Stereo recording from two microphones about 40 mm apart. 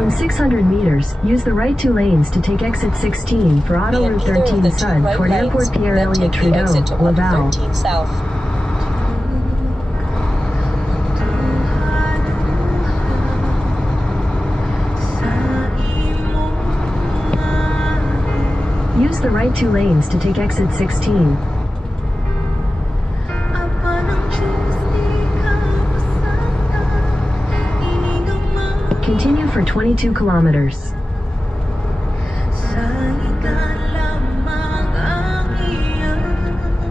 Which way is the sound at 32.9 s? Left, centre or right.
Centre.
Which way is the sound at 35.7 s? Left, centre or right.
Left.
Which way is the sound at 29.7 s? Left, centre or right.
Left.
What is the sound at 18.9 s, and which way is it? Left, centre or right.
Speech, centre.